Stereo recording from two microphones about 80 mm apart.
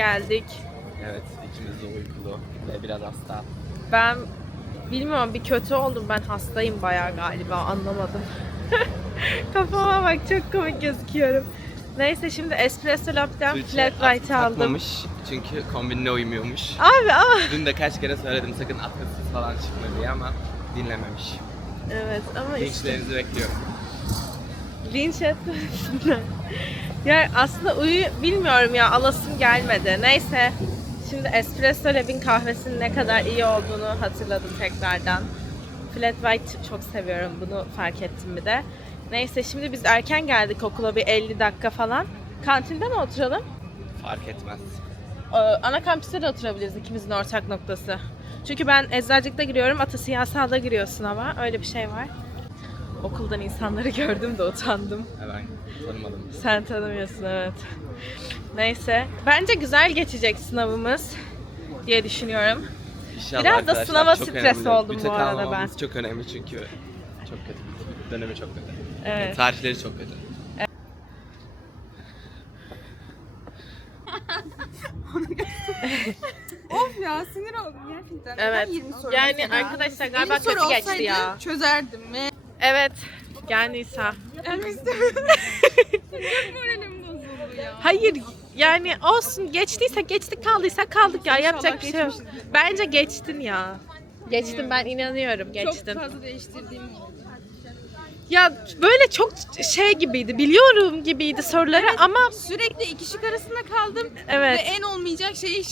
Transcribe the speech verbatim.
Geldik. Evet, ikimiz de uykulu ve biraz hasta. Ben bilmiyorum, bir kötü oldum. Ben hastayım bayağı galiba, anlamadım. Kafama bak, çok komik gözüküyorum. Neyse, şimdi espresso lapten flat white aldım. Takmamış çünkü kombinine uymuyormuş. Abi ama. Dün de kaç kere söyledim sakın atkısız falan çıkma diye ama dinlememiş. Evet ama linçlerinizi işte bekliyorum. Linç etmesinler. Ya aslında uyu bilmiyorum ya, alasım gelmedi. Neyse, şimdi Espresso Lab'in kahvesinin ne kadar iyi olduğunu hatırladım tekrardan. Flat white çok seviyorum, bunu fark ettim bir de. Neyse, şimdi biz erken geldik okula, bir elli dakika falan. Kantinde mi oturalım? Fark etmez. Ee, ana kampüste de oturabiliriz, ikimizin ortak noktası. Çünkü ben Eczacık'ta giriyorum, Ata Siyasal'da giriyorsun ama öyle bir şey var. Okuldan insanları gördüm de utandım. Evet, tanımadım. Sen tanımıyorsun, evet. Neyse, bence güzel geçecek sınavımız diye düşünüyorum. İnşallah. Biraz da sınava stres oldum bu arada ben. Çok önemli çünkü çok kötü. Dönemi çok kötü. Evet. Yani tarihleri çok kötü. Evet. Of ya, sinir oldum gerçekten. Evet. Yani arkadaşlar galiba kötü geçti ya. Çözerdim mi? Evet. Gel Nisa. Gelmek istemiyorum. Çok moralim bozuldu ya. Hayır. Yani olsun, geçtiyse geçtik, kaldıysak kaldık ya. Yapacak bir şey yok. Bence geçtin ya. Geçtim, ben inanıyorum, geçtin. Çok fazla değiştirdiğim oldu. Ya böyle çok şey gibiydi, biliyorum gibiydi soruları, evet, ama sürekli iki şık arasında kaldım. Evet. Ve en olmayacak şeyi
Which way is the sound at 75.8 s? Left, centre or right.
Centre.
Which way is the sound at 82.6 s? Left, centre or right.
Centre.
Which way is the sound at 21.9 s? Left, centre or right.
Centre.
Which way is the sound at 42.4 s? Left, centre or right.
Centre.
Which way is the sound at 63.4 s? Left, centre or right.
Centre.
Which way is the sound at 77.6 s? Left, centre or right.
Left.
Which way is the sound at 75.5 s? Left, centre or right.
Centre.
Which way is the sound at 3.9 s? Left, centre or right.
Centre.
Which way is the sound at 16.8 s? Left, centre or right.
Centre.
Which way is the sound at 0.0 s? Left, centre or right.
Centre.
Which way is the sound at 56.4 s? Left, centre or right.
Centre.